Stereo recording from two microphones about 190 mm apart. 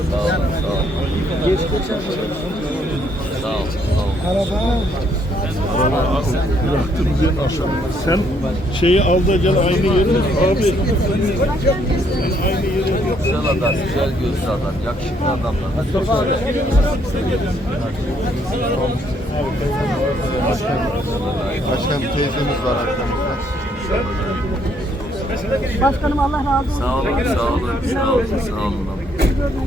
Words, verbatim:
Sağ ol. Sağ ol. Sağ ol. Araba bıraktım ben aşağı. Sen şeyi al da gel aynı yere. Abi. Aynı yere. Güzel adam, güzel gözlü adam, yakışıklı adamlar. Mustafa abi. Başkanım teyzemiz var arkamızda. Başkanım Allah razı olsun. Sağ olun, sağ olun, sağ olun, sağ olun.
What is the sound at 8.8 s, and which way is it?
Speech, 35° left (ahead or behind).